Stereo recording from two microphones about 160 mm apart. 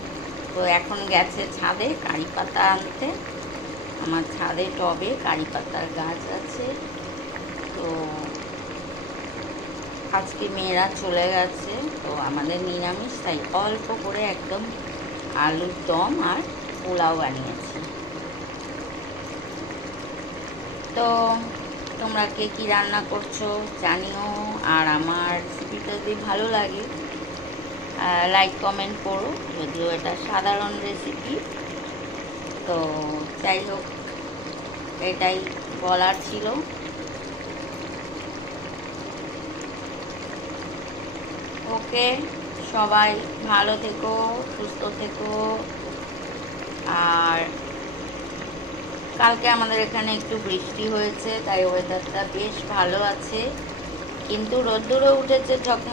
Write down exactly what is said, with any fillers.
তো এখন গেছে ছাদে কারি পাতা আনতে। আমার ছাদে টবে কারি পাতার গাছ আছে। তো আজকে মেয়েরা চলে গেছে, তো আমাদের নিরামিষ, তাই অল্প করে একদম আলুর দম আর পোলাও বানিয়েছি। তো তোমরা কে কী রান্না করছো জানিও, আর আমার রেসিপিটা যদি ভালো লাগে লাইক কমেন্ট করো, যদিও এটা সাধারণ রেসিপি। তো যাই হোক, এটাই বলার ছিল। ওকে, সবাই ভালো থেকো, সুস্থ থেকো। আর কালকে আমাদের এখানে একটু বৃষ্টি হয়েছে, তাই ওয়েদারটা বেশ ভালো আছে, কিন্তু রোদ্দুরও উঠেছে ঝকমক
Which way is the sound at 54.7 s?
15° left (ahead or behind).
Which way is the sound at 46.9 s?
15° left (ahead or behind).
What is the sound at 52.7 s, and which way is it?
A woman's voice, 15° left (ahead or behind).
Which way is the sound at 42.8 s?
15° left (ahead or behind).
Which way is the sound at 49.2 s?
15° left (ahead or behind).